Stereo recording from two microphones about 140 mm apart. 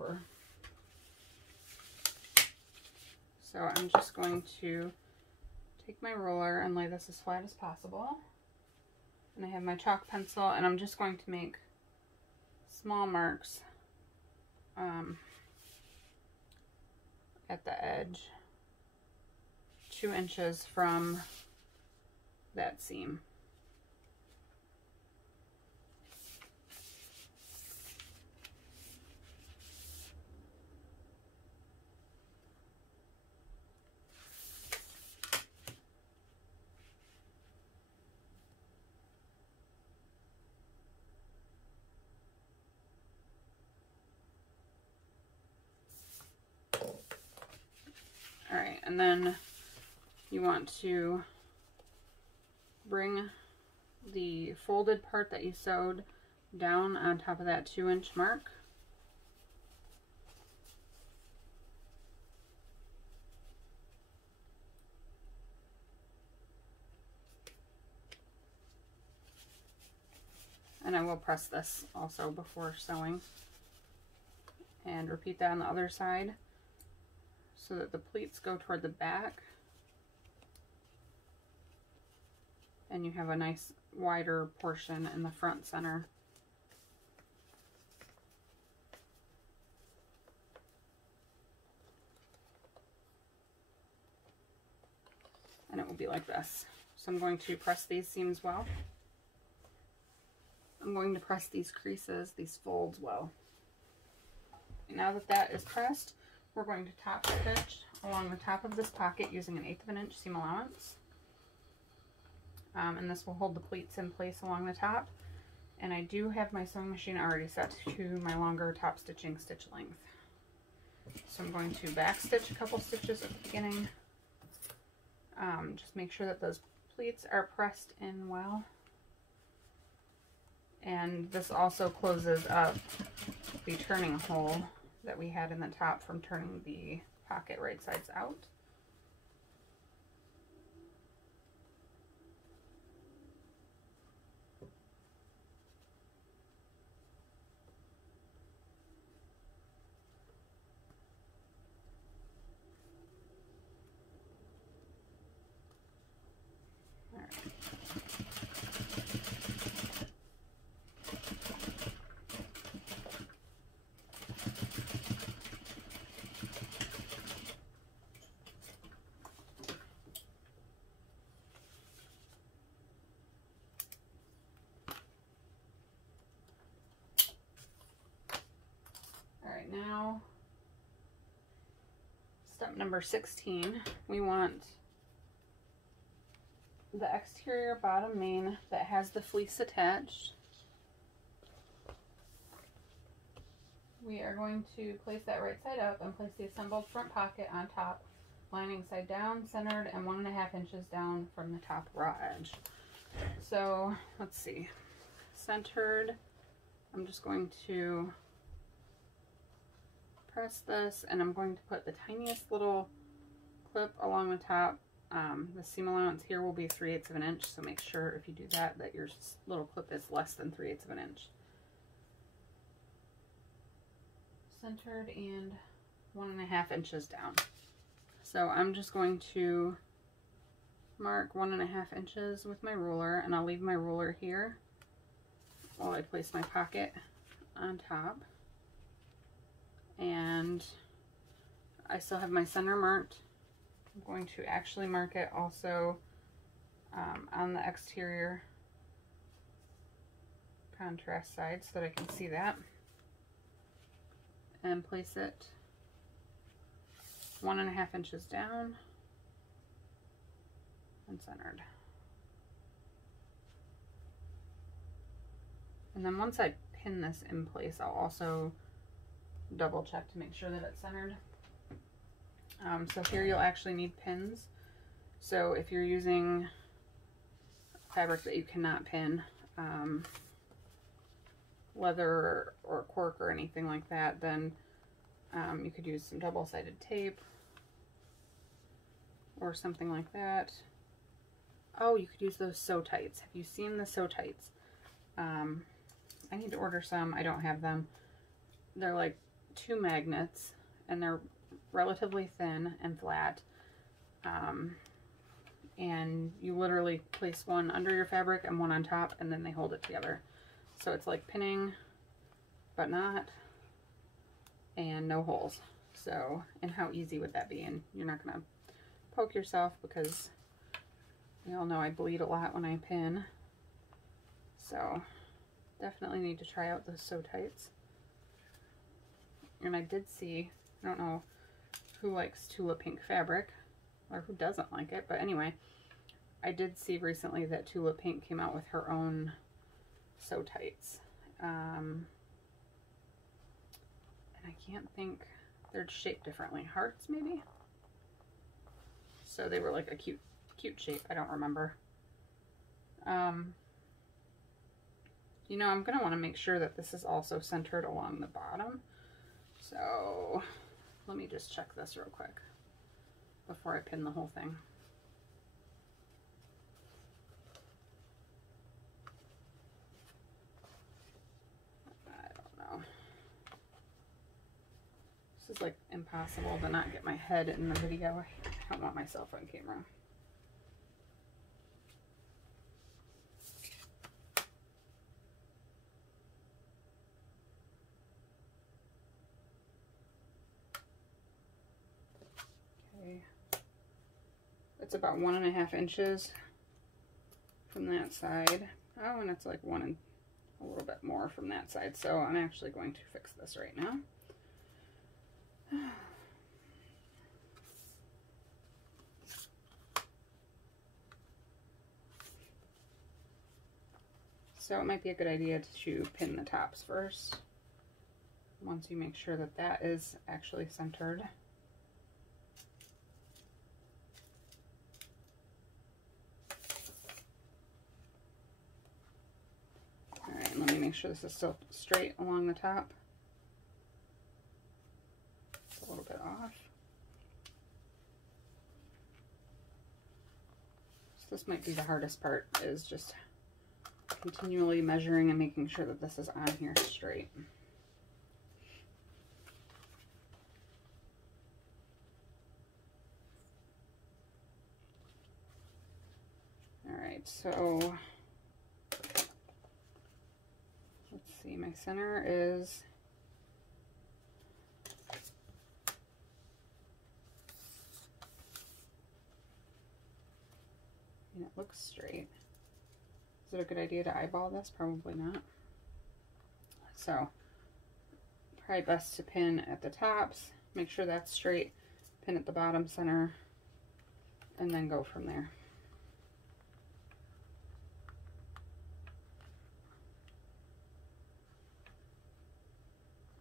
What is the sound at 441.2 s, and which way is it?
Speech, 70° left (ahead or behind).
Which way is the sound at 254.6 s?
40° left (ahead or behind).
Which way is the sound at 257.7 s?
45° left (ahead or behind).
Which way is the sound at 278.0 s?
40° left (ahead or behind).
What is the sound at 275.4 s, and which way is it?
Speech, 45° left (ahead or behind).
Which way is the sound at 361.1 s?
45° left (ahead or behind).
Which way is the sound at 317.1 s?
40° left (ahead or behind).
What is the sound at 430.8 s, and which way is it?
Speech, 70° left (ahead or behind).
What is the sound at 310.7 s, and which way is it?
Speech, 45° left (ahead or behind).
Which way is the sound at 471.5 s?
65° left (ahead or behind).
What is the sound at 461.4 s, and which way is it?
Speech, 60° left (ahead or behind).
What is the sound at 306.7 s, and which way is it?
Speech, 40° left (ahead or behind).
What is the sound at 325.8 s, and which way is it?
Speech, 40° left (ahead or behind).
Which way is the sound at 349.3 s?
40° left (ahead or behind).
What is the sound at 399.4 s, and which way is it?
Speech, 65° left (ahead or behind).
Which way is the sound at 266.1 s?
45° left (ahead or behind).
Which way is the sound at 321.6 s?
40° left (ahead or behind).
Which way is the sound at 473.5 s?
65° left (ahead or behind).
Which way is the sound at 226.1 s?
50° left (ahead or behind).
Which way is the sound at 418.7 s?
70° left (ahead or behind).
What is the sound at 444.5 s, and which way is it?
Speech, 90° left.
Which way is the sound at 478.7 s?
65° left (ahead or behind).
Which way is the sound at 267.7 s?
Centre (ahead or behind).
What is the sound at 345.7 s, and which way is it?
Speech, 40° left (ahead or behind).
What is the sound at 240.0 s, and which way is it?
Speech, 40° left (ahead or behind).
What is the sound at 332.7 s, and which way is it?
Speech, 40° left (ahead or behind).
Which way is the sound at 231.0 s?
40° left (ahead or behind).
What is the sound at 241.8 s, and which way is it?
Speech, 45° left (ahead or behind).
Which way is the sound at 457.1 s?
65° left (ahead or behind).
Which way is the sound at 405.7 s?
60° left (ahead or behind).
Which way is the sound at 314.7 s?
40° left (ahead or behind).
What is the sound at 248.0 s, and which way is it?
Speech, 5° left (ahead or behind).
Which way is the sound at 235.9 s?
45° left (ahead or behind).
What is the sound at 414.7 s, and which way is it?
Speech, 75° left (ahead or behind).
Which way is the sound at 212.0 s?
45° left (ahead or behind).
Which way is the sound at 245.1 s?
5° right (ahead or behind).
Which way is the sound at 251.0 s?
5° left (ahead or behind).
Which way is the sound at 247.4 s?
5° right (ahead or behind).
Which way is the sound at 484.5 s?
70° left (ahead or behind).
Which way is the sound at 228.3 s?
40° left (ahead or behind).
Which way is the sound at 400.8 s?
65° left (ahead or behind).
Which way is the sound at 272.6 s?
35° left (ahead or behind).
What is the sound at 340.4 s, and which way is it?
Speech, 45° left (ahead or behind).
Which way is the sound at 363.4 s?
45° left (ahead or behind).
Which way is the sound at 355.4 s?
40° left (ahead or behind).